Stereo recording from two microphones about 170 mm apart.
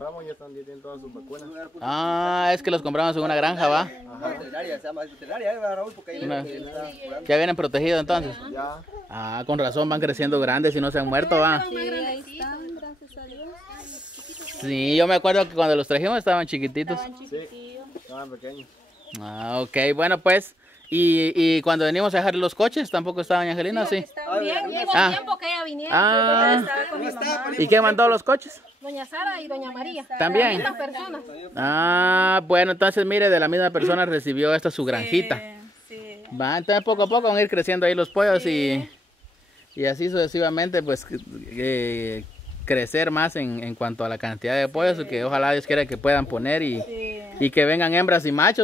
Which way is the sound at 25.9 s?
20° right (ahead or behind).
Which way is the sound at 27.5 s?
15° right (ahead or behind).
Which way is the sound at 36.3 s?
20° left (ahead or behind).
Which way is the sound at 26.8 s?
60° left (ahead or behind).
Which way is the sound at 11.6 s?
60° left (ahead or behind).